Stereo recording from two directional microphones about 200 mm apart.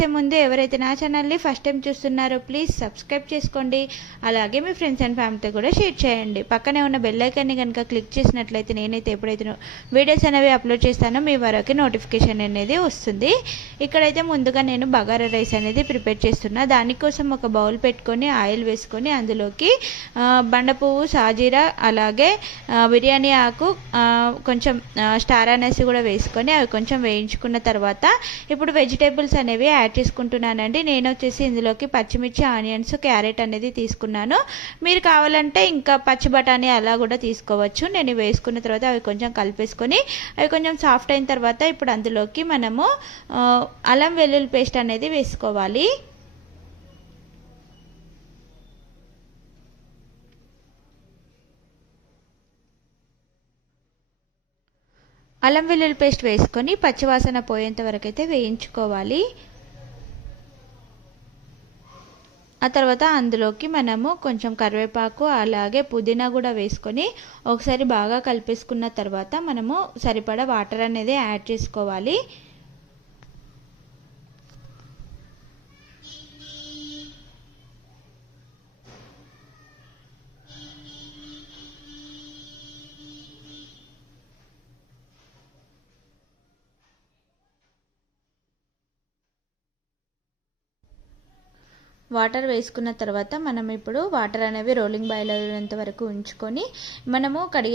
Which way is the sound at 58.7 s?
40° right (ahead or behind).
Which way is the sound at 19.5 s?
45° right (ahead or behind).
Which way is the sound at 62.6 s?
45° right (ahead or behind).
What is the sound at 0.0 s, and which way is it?
A woman's voice, 45° right (ahead or behind).